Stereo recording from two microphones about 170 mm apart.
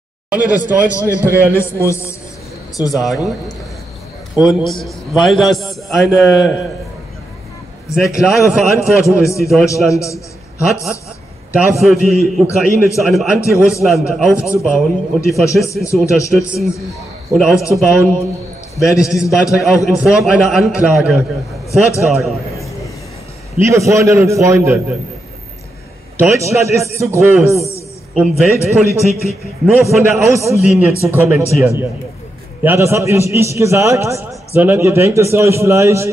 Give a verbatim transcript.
des deutschen Imperialismus zu sagen. Und weil das eine sehr klare Verantwortung ist, die Deutschland hat, dafür die Ukraine zu einem Anti-Russland aufzubauen und die Faschisten zu unterstützen und aufzubauen, werde ich diesen Beitrag auch in Form einer Anklage vortragen. Liebe Freundinnen und Freunde, Deutschland ist zu groß, um Weltpolitik nur von der Außenlinie zu kommentieren. Ja, das habe nicht ich gesagt, sondern ihr denkt es euch vielleicht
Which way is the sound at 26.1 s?
15° right (ahead or behind).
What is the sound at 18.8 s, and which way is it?
A man's voice, centre (ahead or behind).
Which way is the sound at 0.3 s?
10° right (ahead or behind).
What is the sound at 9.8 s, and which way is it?
A man's voice, 20° left (ahead or behind).